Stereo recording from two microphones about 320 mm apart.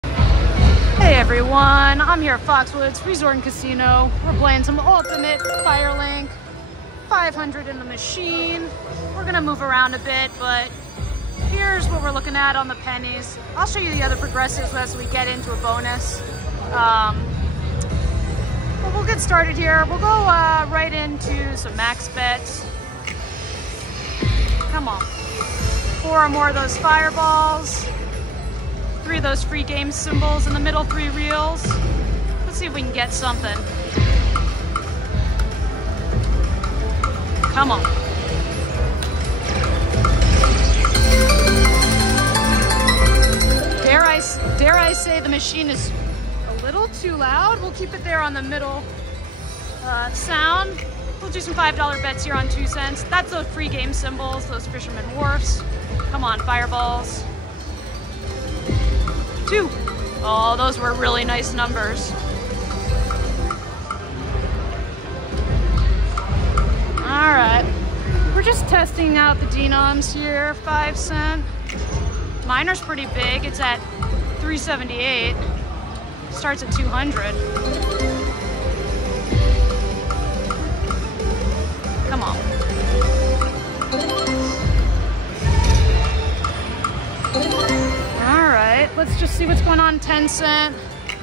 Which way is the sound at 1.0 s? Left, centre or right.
Centre.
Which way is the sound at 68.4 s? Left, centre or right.
Right.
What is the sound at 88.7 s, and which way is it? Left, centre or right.
Speech, right.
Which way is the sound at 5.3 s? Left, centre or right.
Centre.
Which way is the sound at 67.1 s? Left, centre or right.
Centre.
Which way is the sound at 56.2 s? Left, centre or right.
Centre.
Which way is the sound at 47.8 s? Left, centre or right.
Centre.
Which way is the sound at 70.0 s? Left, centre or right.
Centre.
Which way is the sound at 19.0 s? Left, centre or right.
Centre.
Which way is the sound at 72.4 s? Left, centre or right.
Centre.